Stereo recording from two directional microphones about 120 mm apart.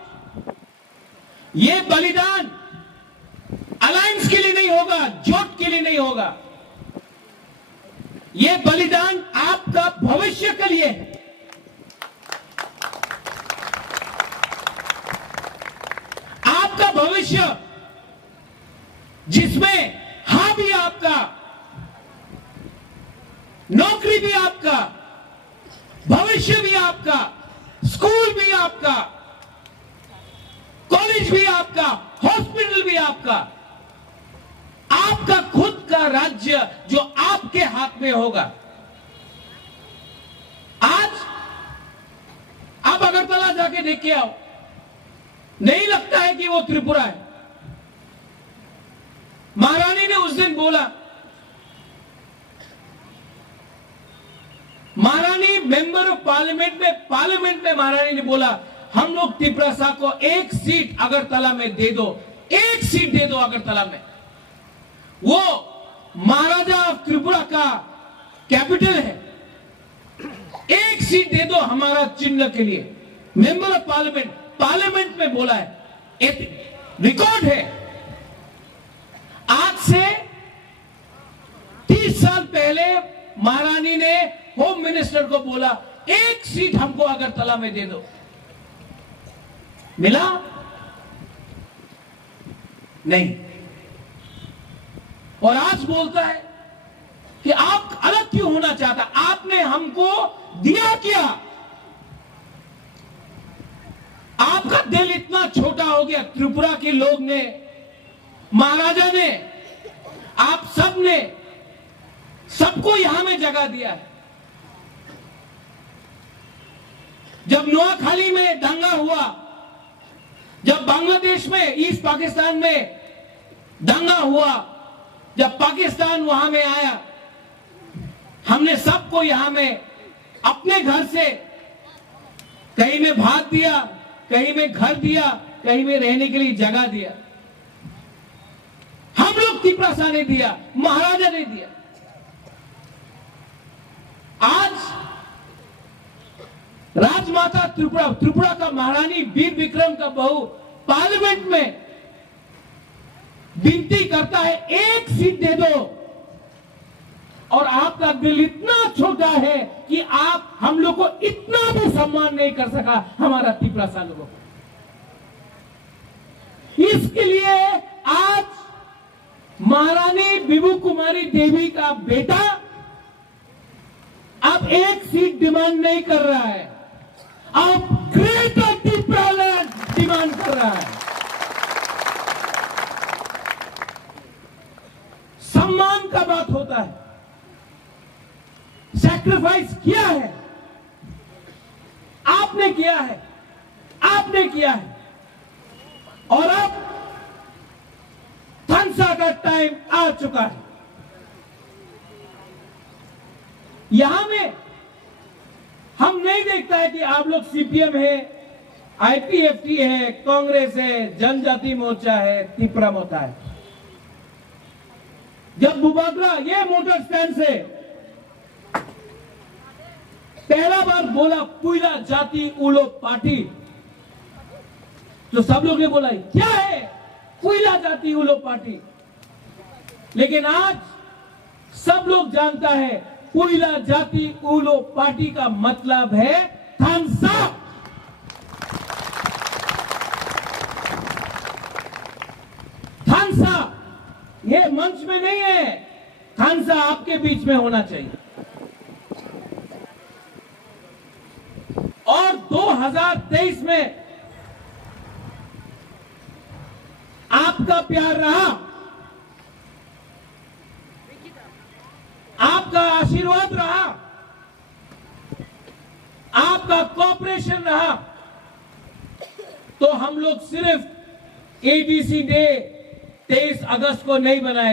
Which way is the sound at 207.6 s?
35° right (ahead or behind).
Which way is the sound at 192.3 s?
35° right (ahead or behind).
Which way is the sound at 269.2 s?
35° right (ahead or behind).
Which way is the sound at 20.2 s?
35° right (ahead or behind).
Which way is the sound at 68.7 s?
35° right (ahead or behind).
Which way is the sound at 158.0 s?
35° right (ahead or behind).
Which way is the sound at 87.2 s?
35° right (ahead or behind).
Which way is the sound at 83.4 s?
35° right (ahead or behind).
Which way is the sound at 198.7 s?
35° right (ahead or behind).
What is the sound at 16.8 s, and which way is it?
A man's voice, 35° right (ahead or behind).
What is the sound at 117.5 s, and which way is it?
A man's voice, 40° right (ahead or behind).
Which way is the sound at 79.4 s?
35° right (ahead or behind).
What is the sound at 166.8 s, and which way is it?
A man's voice, 35° right (ahead or behind).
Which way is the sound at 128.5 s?
35° right (ahead or behind).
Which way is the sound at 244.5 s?
35° right (ahead or behind).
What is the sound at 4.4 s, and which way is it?
A man's voice, 35° right (ahead or behind).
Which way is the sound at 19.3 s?
35° right (ahead or behind).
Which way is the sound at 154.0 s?
35° right (ahead or behind).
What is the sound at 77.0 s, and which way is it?
A man's voice, 35° right (ahead or behind).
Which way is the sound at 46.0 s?
35° right (ahead or behind).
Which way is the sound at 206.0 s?
35° right (ahead or behind).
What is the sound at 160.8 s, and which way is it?
Speech, 35° right (ahead or behind).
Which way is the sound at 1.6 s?
35° right (ahead or behind).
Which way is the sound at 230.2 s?
30° right (ahead or behind).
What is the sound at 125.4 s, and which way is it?
A man's voice, 35° right (ahead or behind).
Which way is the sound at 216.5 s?
35° right (ahead or behind).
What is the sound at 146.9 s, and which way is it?
A man's voice, 35° right (ahead or behind).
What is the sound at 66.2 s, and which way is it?
A man's voice, 35° right (ahead or behind).